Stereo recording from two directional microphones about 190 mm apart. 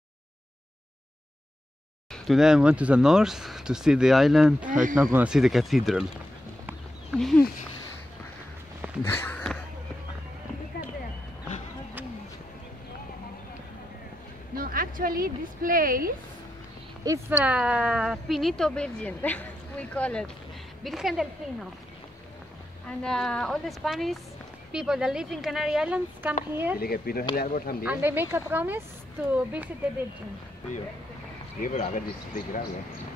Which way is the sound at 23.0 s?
5° left (ahead or behind).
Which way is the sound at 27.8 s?
10° right (ahead or behind).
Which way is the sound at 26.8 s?
50° left (ahead or behind).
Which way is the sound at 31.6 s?
40° left (ahead or behind).